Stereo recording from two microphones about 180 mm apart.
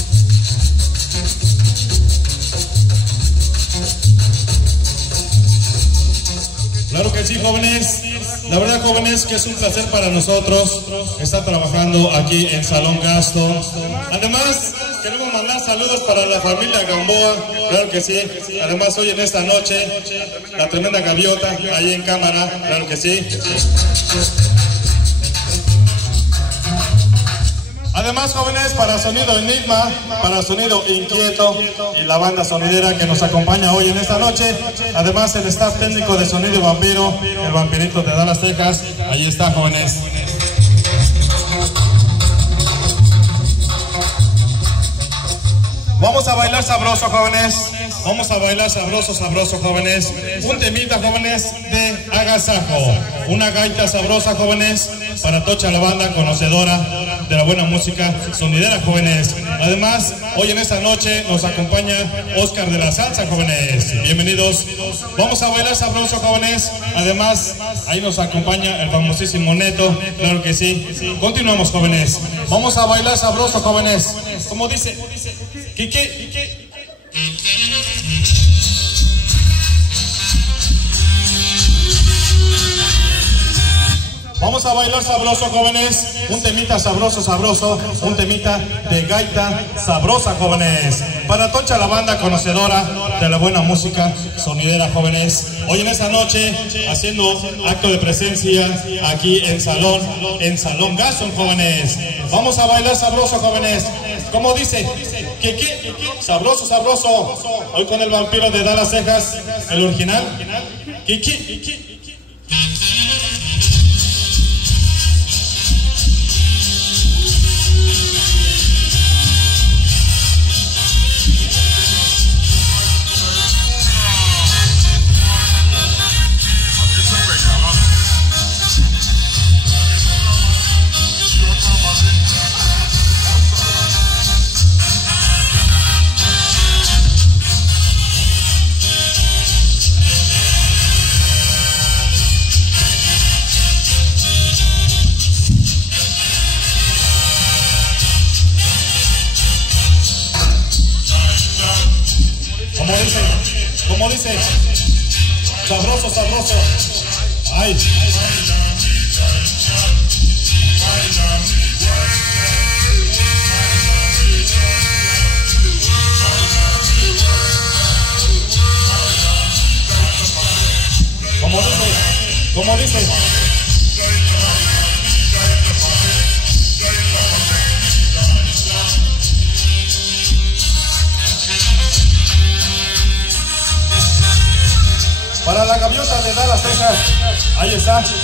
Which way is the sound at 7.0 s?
65° left (ahead or behind).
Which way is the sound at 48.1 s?
45° left (ahead or behind).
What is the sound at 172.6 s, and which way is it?
Speech, 45° left (ahead or behind).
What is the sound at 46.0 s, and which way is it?
A man's voice, 20° right (ahead or behind).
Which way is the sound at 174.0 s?
45° left (ahead or behind).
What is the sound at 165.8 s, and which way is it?
Music, 40° left (ahead or behind).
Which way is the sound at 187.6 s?
10° right (ahead or behind).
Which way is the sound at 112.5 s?
45° left (ahead or behind).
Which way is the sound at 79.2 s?
10° left (ahead or behind).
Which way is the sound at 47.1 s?
15° left (ahead or behind).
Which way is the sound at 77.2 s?
50° left (ahead or behind).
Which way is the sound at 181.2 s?
Centre (ahead or behind).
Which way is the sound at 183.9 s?
15° right (ahead or behind).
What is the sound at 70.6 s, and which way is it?
A man's voice, 45° left (ahead or behind).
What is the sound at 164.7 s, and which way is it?
Music, 50° left (ahead or behind).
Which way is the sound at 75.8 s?
40° left (ahead or behind).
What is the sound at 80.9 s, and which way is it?
Music, 15° right (ahead or behind).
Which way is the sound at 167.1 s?
25° left (ahead or behind).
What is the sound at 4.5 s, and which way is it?
Music, 65° left (ahead or behind).